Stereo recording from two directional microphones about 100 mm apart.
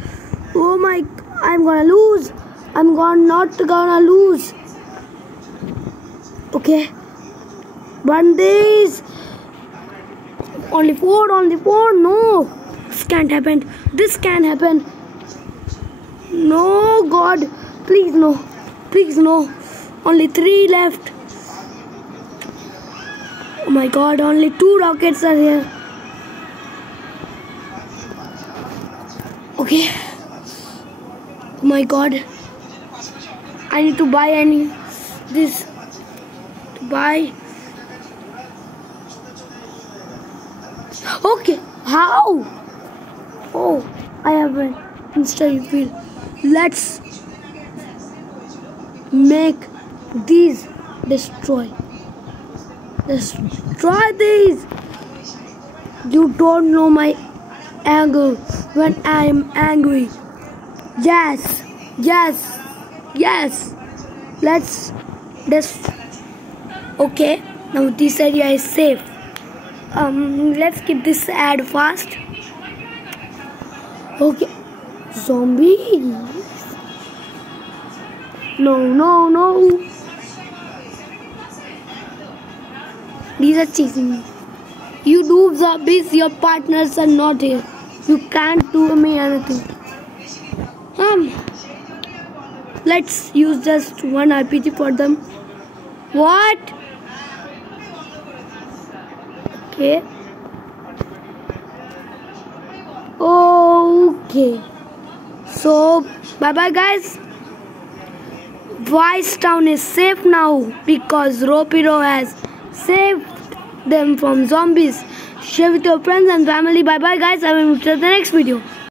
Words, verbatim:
Oh my, I'm gonna lose. I'm gonna not gonna lose. Okay. One days. Only four, only four. No. This can't happen. This can happen. No, God. Please no. Please no. Only three left. Oh my God. Only two rockets are here. Okay. Oh my God. I need to buy any this to buy. Okay. How? Oh, I have an insta refill. Let's make these destroy. Destroy these. You don't know my anger when I am angry. Yes, yes, yes. Let's destroy. Okay, now this area is safe. Um, let's keep this ad fast. Okay, zombies. No, no, no. These are chasing me. You do zombies, your partners are not here. You can't do me anything. Um, let's use just one R P G for them. What? Okay. Okay. So, bye bye guys. Vice Town is safe now because Ropiro has saved them from zombies. Share with your friends and family. Bye bye guys. I will meet you in the next video.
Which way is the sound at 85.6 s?
80° left.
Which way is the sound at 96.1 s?
45° right (ahead or behind).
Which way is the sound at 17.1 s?
30° right (ahead or behind).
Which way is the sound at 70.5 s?
5° right (ahead or behind).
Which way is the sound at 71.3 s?
15° left (ahead or behind).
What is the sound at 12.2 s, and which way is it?
Speech, 20° left (ahead or behind).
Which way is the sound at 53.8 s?
10° right (ahead or behind).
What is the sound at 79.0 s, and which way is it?
Child singing, 30° right (ahead or behind).